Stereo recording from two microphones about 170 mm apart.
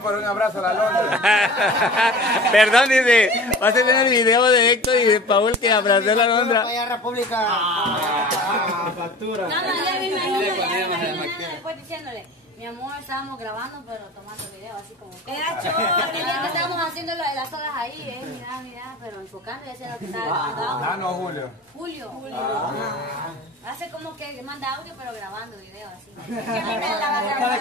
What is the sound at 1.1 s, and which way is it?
Speech, centre (ahead or behind).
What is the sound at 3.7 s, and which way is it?
Speech, 25° left (ahead or behind).